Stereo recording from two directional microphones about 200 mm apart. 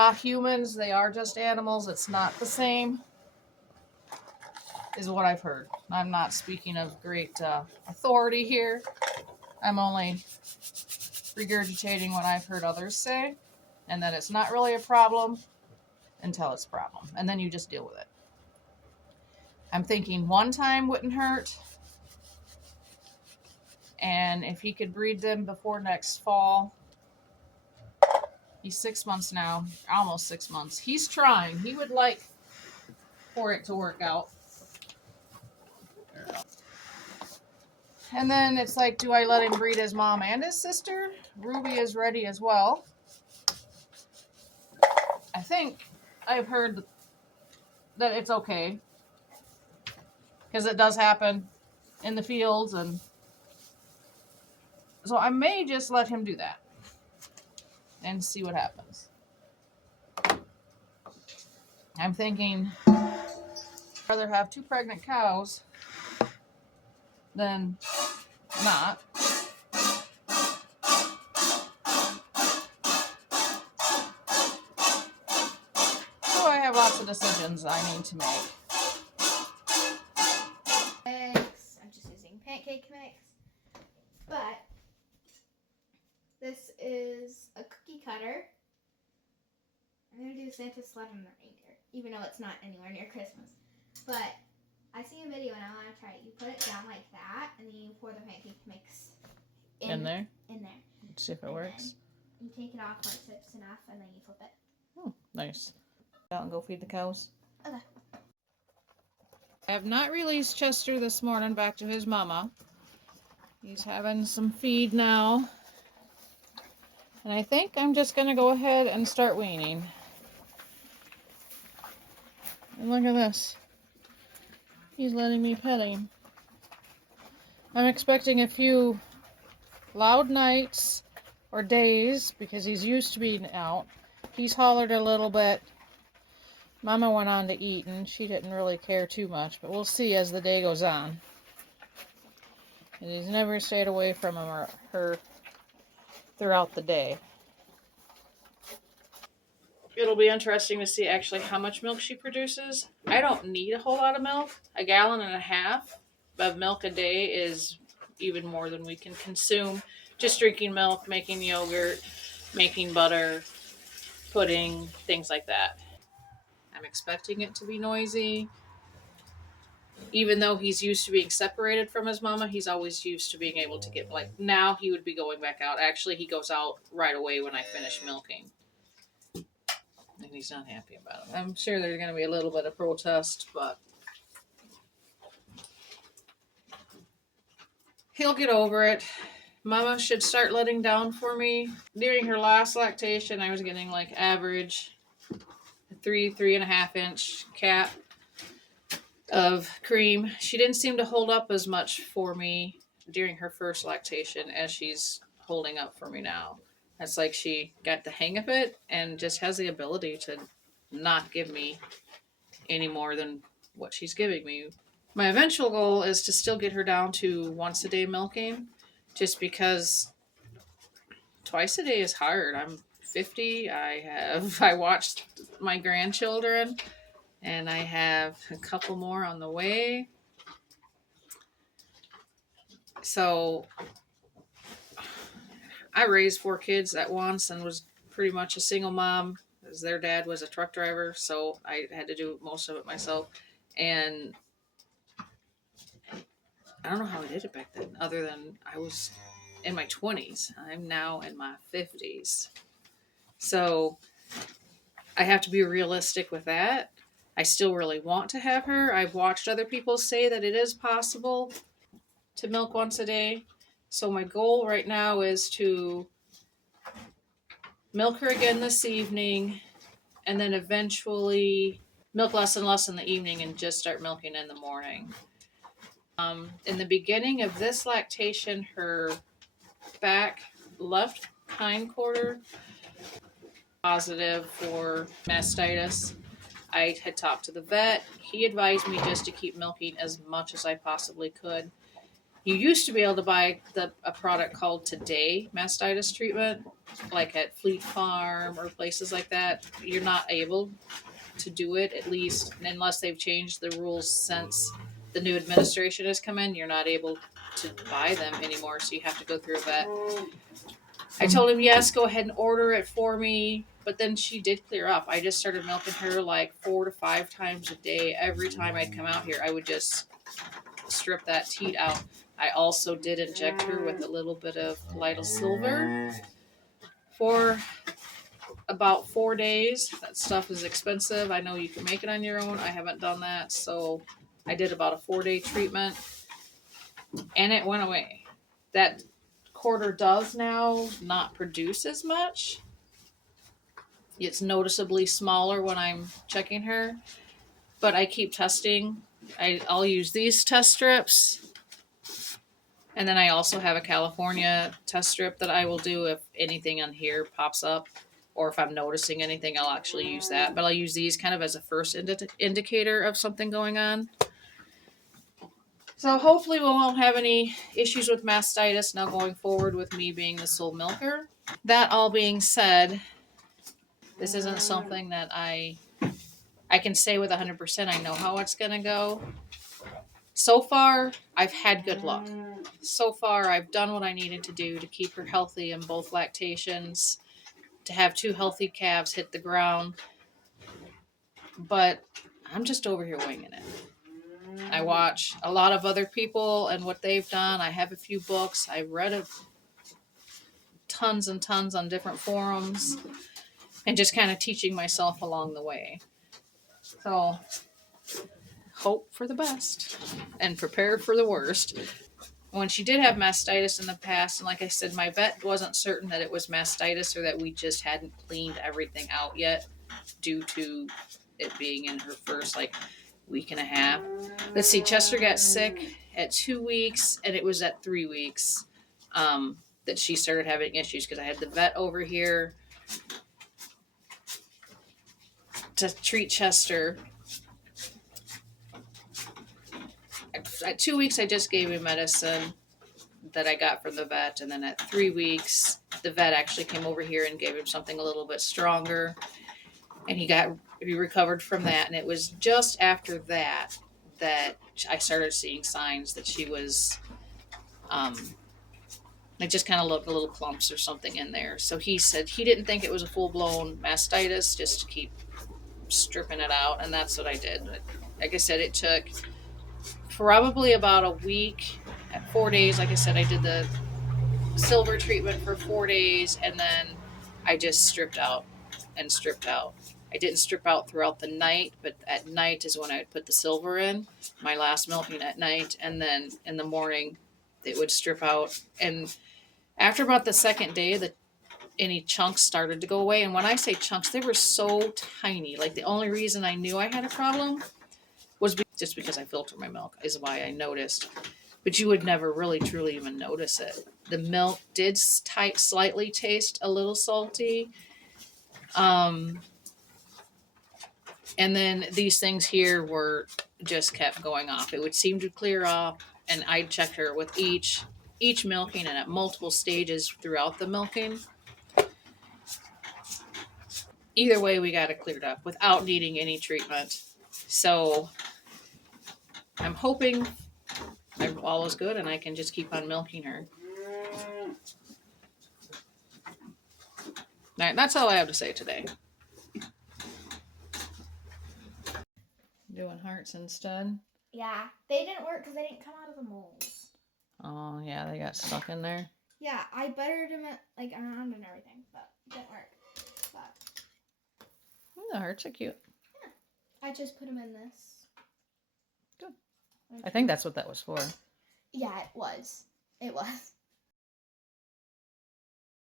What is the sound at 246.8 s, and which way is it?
Speech, centre (ahead or behind).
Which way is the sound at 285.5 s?
Centre (ahead or behind).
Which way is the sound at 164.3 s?
Centre (ahead or behind).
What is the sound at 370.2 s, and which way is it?
Speech, centre (ahead or behind).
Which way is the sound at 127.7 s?
25° right (ahead or behind).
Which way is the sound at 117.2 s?
20° right (ahead or behind).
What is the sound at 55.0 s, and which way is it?
A woman's voice, 10° right (ahead or behind).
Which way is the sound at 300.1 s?
Centre (ahead or behind).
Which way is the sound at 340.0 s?
5° left (ahead or behind).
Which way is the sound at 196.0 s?
5° left (ahead or behind).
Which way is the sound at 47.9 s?
10° right (ahead or behind).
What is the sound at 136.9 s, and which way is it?
Speech, 20° right (ahead or behind).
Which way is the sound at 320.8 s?
Centre (ahead or behind).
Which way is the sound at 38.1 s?
15° right (ahead or behind).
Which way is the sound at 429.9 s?
Centre (ahead or behind).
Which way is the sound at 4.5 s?
5° right (ahead or behind).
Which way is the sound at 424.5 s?
Centre (ahead or behind).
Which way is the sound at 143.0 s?
25° right (ahead or behind).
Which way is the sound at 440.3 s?
Centre (ahead or behind).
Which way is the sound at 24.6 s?
15° right (ahead or behind).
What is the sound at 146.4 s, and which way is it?
A woman's voice, 15° right (ahead or behind).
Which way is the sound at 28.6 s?
15° right (ahead or behind).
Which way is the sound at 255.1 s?
Centre (ahead or behind).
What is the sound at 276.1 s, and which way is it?
Speech, 5° left (ahead or behind).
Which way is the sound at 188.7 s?
Centre (ahead or behind).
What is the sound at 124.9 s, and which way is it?
Speech, 25° right (ahead or behind).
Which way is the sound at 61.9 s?
15° right (ahead or behind).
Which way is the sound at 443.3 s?
Centre (ahead or behind).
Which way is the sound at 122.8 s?
20° right (ahead or behind).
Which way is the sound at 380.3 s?
Centre (ahead or behind).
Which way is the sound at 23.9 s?
15° right (ahead or behind).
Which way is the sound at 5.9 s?
15° right (ahead or behind).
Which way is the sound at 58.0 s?
15° right (ahead or behind).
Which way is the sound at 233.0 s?
Centre (ahead or behind).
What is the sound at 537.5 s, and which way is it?
Speech, centre (ahead or behind).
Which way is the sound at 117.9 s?
20° right (ahead or behind).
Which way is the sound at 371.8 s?
5° right (ahead or behind).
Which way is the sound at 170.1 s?
5° left (ahead or behind).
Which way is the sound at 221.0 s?
Centre (ahead or behind).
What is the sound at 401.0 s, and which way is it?
Speech, centre (ahead or behind).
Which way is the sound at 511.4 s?
Centre (ahead or behind).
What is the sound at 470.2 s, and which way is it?
Speech, centre (ahead or behind).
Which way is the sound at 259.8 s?
Centre (ahead or behind).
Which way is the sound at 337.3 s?
Centre (ahead or behind).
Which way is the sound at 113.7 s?
25° right (ahead or behind).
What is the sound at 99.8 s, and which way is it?
Speech, 10° right (ahead or behind).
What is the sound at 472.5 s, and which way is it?
Speech, centre (ahead or behind).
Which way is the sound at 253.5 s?
Centre (ahead or behind).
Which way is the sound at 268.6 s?
Centre (ahead or behind).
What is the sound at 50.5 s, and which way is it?
A woman's voice, 10° right (ahead or behind).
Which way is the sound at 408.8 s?
Centre (ahead or behind).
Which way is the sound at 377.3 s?
Centre (ahead or behind).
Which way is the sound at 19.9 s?
15° right (ahead or behind).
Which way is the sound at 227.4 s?
Centre (ahead or behind).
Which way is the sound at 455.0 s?
Centre (ahead or behind).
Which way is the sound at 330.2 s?
Centre (ahead or behind).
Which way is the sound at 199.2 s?
Centre (ahead or behind).